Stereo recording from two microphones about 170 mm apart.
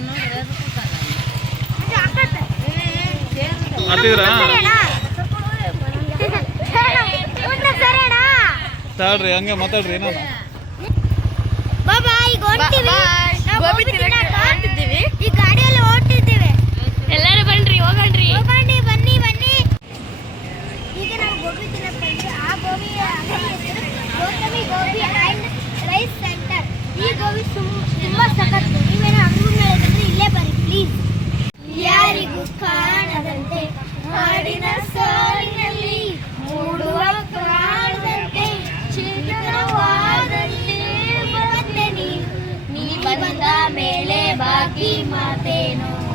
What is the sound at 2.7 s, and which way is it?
Vehicle, 75° left (ahead or behind).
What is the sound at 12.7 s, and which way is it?
Vehicle, 15° left (ahead or behind).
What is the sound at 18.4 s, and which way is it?
Vehicle, 10° right (ahead or behind).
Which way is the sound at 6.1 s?
15° left (ahead or behind).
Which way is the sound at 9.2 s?
40° left (ahead or behind).